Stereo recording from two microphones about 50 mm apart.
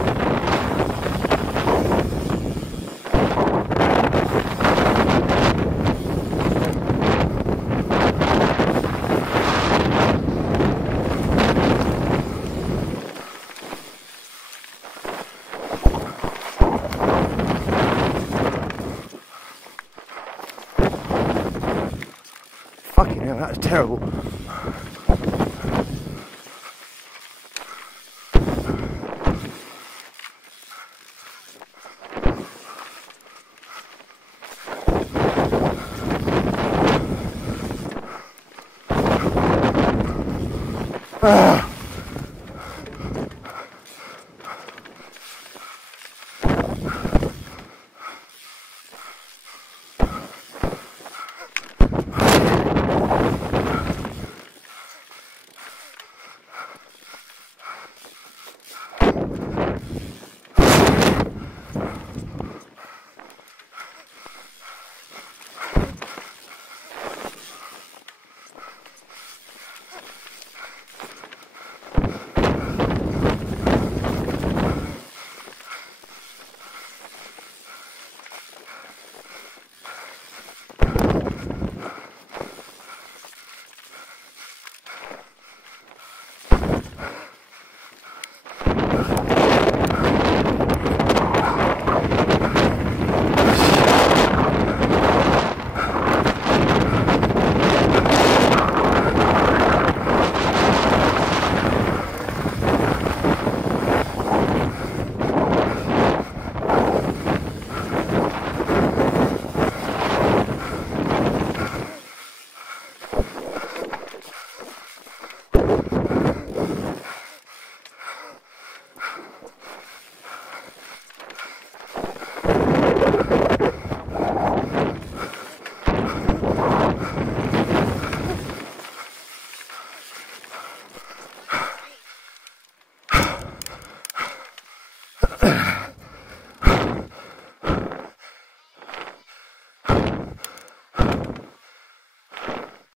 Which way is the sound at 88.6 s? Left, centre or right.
Right.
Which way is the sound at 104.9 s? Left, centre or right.
Right.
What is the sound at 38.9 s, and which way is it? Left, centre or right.
Wind noise, right.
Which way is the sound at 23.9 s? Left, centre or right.
Centre.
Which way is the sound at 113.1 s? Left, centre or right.
Right.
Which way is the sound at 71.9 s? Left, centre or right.
Right.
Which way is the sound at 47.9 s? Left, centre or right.
Right.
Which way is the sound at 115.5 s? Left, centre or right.
Left.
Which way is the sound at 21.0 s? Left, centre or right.
Right.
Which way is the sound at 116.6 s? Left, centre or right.
Right.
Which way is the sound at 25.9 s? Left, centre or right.
Left.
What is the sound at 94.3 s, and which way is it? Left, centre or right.
Wind noise, right.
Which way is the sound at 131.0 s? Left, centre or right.
Right.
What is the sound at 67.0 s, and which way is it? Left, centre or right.
Vehicle, right.